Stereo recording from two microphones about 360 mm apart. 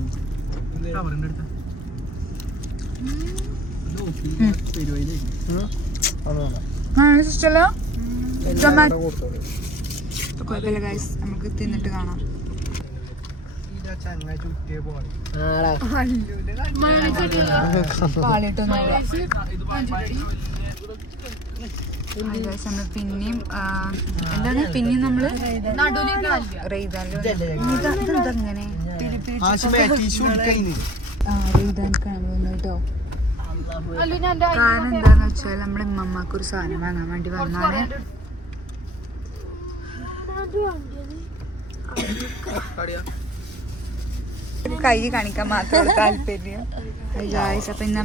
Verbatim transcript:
ഇഷ്ടല്ല കുഴപ്പമില്ല ഗൈസ്, നമുക്ക് തിന്നിട്ട് കാണാം. പിന്നെയും എന്താണ് പിന്നെയും നമ്മള് റെയ്താലിങ്ങനെ റെയ്താൻക്കാണ് കേട്ടോ. കാരണം എന്താന്ന് വെച്ചാൽ നമ്മുടെ ഉമ്മമ്മക്ക് ഒരു സാധനം വാങ്ങാൻ വേണ്ടി വന്നാണ്. കൈ കാണിക്കാൻ മാത്രം താല്പര്യം. അപ്പൊ ഇന്ന്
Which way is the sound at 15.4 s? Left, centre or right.
Left.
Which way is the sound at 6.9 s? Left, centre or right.
Centre.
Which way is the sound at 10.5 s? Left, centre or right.
Centre.